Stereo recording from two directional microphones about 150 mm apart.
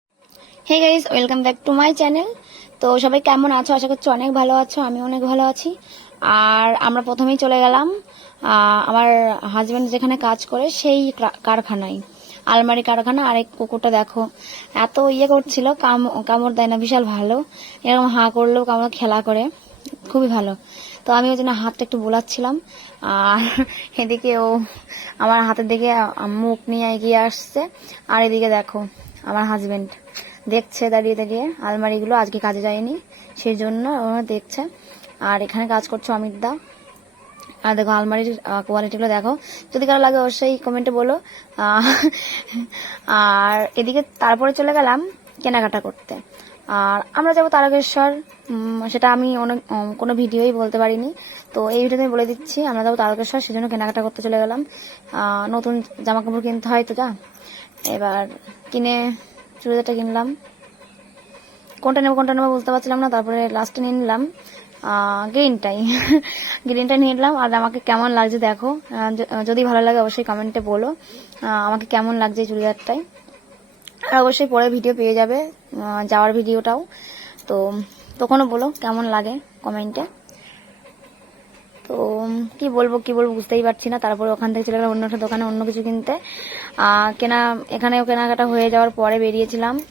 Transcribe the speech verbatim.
Hey guys, welcome back to my channel. তো সবাই কেমন আছো? আশা করছি অনেক ভালো আছো। আমি অনেক ভালো আছি। আর আমরা প্রথমেই চলে গেলাম আমার হাজব্যান্ড যেখানে কাজ করে সেই কারখানায়, আলমারি কারখানা। আর এক কুকুরটা দেখো এত ইয়ে করছিল, কামড় দেয় না, বিশাল ভালো। এরকম হাঁ করলেও কামড় খেলা করে, খুবই ভালো। তো আমি ওই জন্য হাতটা একটু বোলাচ্ছিলাম। আর এদিকে ও আমার হাতের দিকে মুখ নিয়ে এগিয়ে আসছে। আর এদিকে দেখো আমার হাজব্যান্ড দেখছে দাঁড়িয়ে দাঁড়িয়ে আলমারিগুলো, আজকে কাজে যায়নি সেই জন্য ওরা দেখছে। আর এখানে কাজ করছে অমিত দা। আর দেখো আলমারির কোয়ালিটিগুলো দেখো, যদি কারো লাগে অবশ্যই কমেন্টে বলো। আর এদিকে তারপরে চলে গেলাম কেনাকাটা করতে। আর আমরা যাবো তারকেশ্বর, সেটা আমি অনেক কোনো ভিডিওই বলতে পারিনি, তো এই ভিডিওতে আমি বলে দিচ্ছি। আমরা যাবো তারকেশ্বর, সেজন্য কেনাকাটা করতে চলে গেলাম। নতুন জামা কাপড় কিনতে হয় তো, যা এবার কিনে চুড়িদারটা কিনলাম। কোনটা নেবো কোনটা নেবো বুঝতে পারছিলাম না, তারপরে লাস্টে নিয়ে নিলাম গ্রিনটাই গ্রিনটা নিয়ে নিলাম। আর আমাকে কেমন লাগছে দেখো, যদি ভালো লাগে অবশ্যই কমেন্টে বলো আমাকে কেমন লাগছে চুড়িদারটাই। আর অবশ্যই পরে ভিডিও পেয়ে যাবে, যাওয়ার ভিডিওটাও, তো তখনও বলো কেমন লাগে কমেন্টে। তো কি বলবো কি বলবো বুঝতেই পারছি না। তারপরে ওখান থেকে চলে গেলাম অন্য একটা দোকানে অন্য কিছু কিনতে। কেনা এখানেও কেনাকাটা হয়ে যাওয়ার পরে বেরিয়েছিলাম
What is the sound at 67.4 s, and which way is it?
A woman's voice, 20° right (ahead or behind).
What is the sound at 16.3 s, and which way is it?
A woman's voice, 35° right (ahead or behind).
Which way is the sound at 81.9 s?
15° right (ahead or behind).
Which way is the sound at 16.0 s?
25° right (ahead or behind).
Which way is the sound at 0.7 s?
55° right (ahead or behind).